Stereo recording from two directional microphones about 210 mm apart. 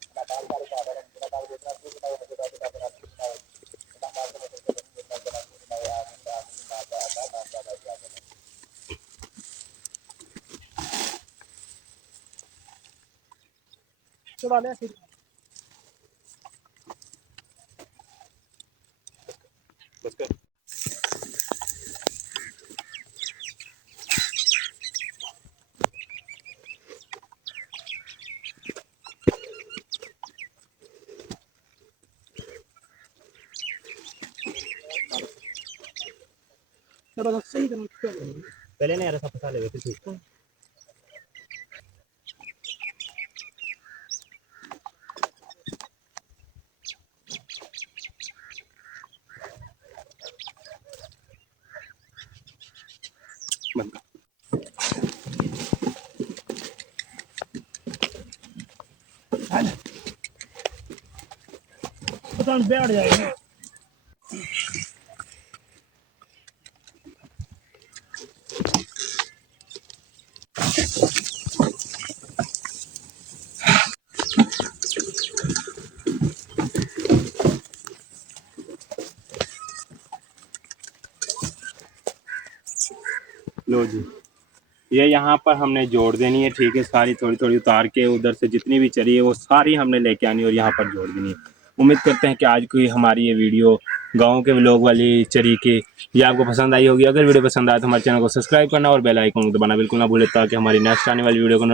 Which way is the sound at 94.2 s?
30° right (ahead or behind).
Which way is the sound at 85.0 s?
30° right (ahead or behind).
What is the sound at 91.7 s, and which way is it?
Speech, 30° right (ahead or behind).